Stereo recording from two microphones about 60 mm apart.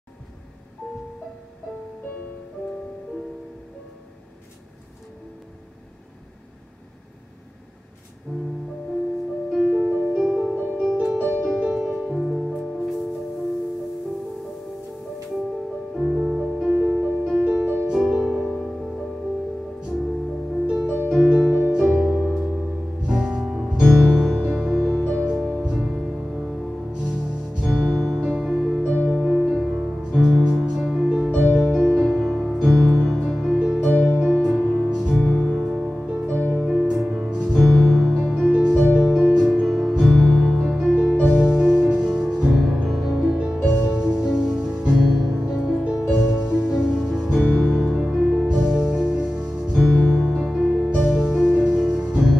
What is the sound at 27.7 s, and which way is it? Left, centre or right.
Music, centre.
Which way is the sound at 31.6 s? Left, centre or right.
Centre.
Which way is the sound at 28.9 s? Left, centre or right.
Centre.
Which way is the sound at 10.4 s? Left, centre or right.
Right.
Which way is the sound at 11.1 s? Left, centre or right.
Right.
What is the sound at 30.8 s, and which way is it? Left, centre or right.
Music, centre.